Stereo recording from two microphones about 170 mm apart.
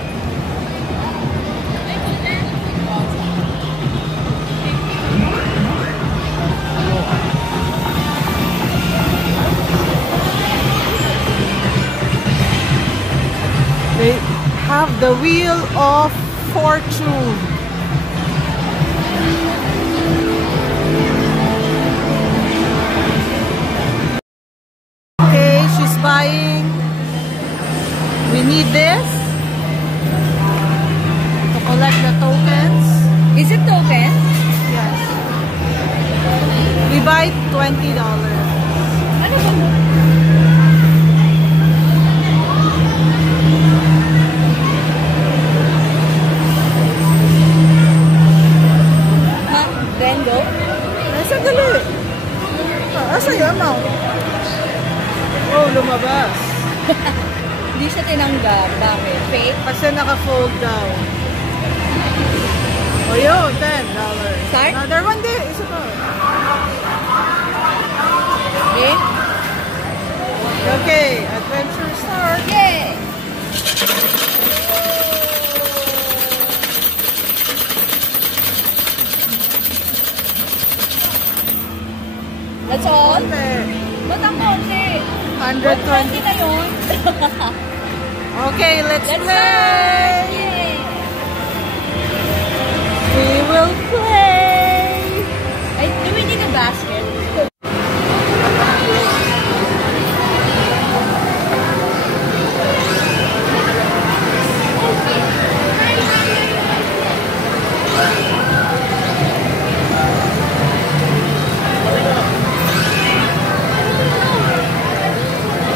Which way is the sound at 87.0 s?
40° right (ahead or behind).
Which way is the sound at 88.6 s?
5° right (ahead or behind).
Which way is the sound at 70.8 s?
Centre (ahead or behind).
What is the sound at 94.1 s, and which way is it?
Music, 10° right (ahead or behind).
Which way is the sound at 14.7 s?
5° right (ahead or behind).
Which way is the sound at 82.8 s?
55° right (ahead or behind).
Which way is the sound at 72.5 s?
50° right (ahead or behind).